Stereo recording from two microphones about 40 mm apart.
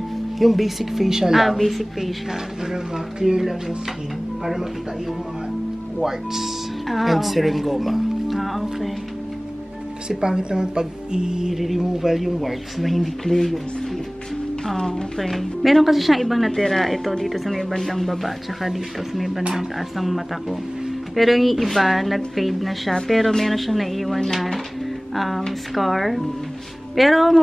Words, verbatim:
Yung basic facial lang. Ah, basic facial. Para ma-clear lang yung skin. Para makita yung mga warts ah, and okay. Syringoma. Ah, okay. Kasi pangit naman pag i-removal yung warts na hindi clear yung skin. Ah, okay. Meron kasi siyang ibang natira. Ito dito sa may bandang baba. Tsaka dito sa may bandang taas ng mata ko. Pero yung iba, nag-fade na siya. Pero meron siyang naiwan na um, scar. Pero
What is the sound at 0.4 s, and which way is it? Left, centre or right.
Speech, centre.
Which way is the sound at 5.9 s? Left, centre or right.
Centre.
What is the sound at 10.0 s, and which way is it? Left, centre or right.
Speech, centre.